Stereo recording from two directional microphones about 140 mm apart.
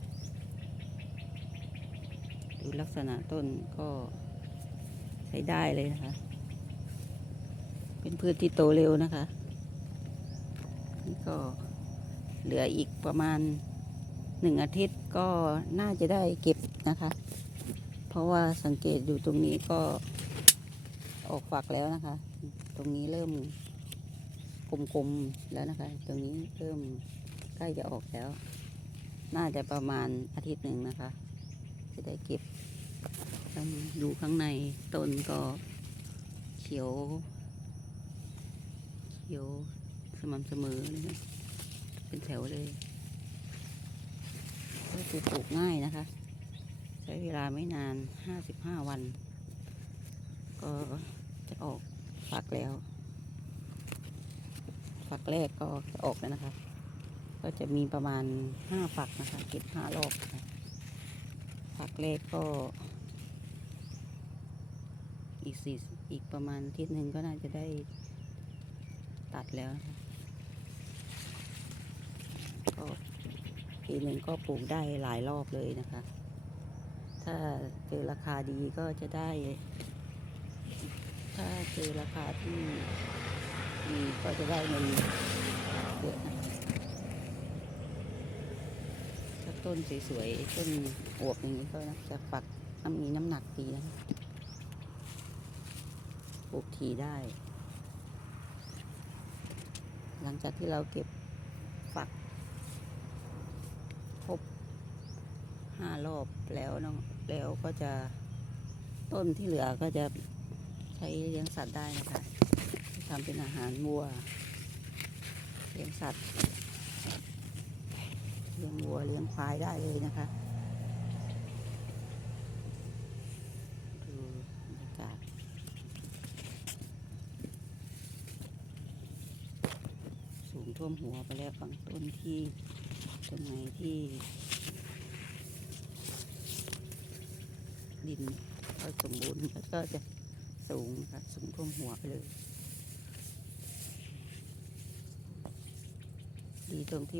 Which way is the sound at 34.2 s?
5° right (ahead or behind).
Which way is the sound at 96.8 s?
35° right (ahead or behind).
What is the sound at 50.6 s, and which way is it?
Speech, 10° right (ahead or behind).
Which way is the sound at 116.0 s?
10° right (ahead or behind).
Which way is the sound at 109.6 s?
45° right (ahead or behind).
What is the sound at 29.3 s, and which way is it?
Speech, 20° right (ahead or behind).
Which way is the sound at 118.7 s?
15° right (ahead or behind).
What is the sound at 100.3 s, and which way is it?
Speech, 30° right (ahead or behind).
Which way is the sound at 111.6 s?
15° right (ahead or behind).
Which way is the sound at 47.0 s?
10° right (ahead or behind).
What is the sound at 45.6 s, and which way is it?
Speech, 25° right (ahead or behind).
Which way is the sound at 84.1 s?
Centre (ahead or behind).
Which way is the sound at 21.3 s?
25° right (ahead or behind).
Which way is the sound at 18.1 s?
25° right (ahead or behind).